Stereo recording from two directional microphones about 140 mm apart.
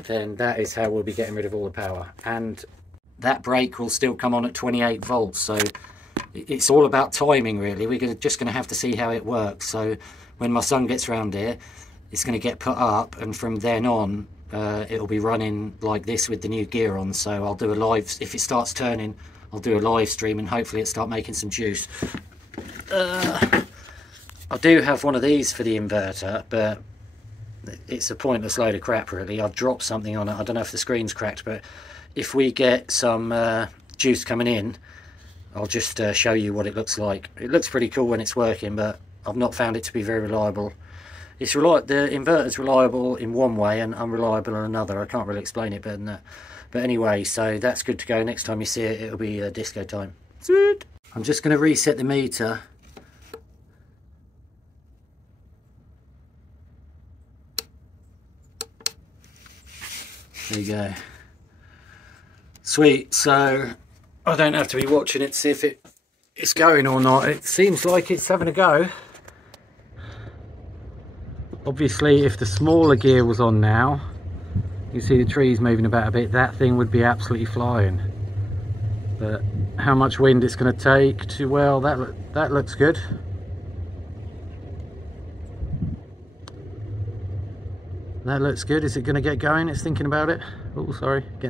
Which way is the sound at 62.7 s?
5° right (ahead or behind).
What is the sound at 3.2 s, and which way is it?
Speech, 5° right (ahead or behind).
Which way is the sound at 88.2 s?
5° right (ahead or behind).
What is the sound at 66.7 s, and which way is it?
Speech, 25° right (ahead or behind).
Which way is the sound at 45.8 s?
5° right (ahead or behind).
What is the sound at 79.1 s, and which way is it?
Speech, 5° left (ahead or behind).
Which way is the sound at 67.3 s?
Centre (ahead or behind).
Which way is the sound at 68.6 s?
10° left (ahead or behind).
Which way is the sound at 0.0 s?
30° right (ahead or behind).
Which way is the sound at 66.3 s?
40° right (ahead or behind).